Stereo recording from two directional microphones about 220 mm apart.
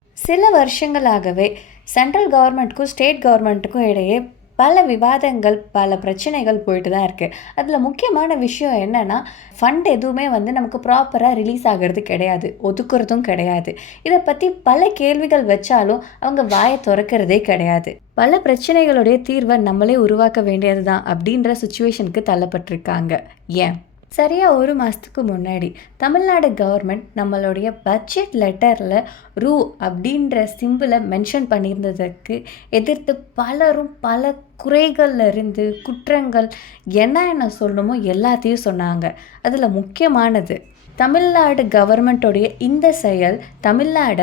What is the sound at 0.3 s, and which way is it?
Speech, 35° left (ahead or behind).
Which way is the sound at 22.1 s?
40° left (ahead or behind).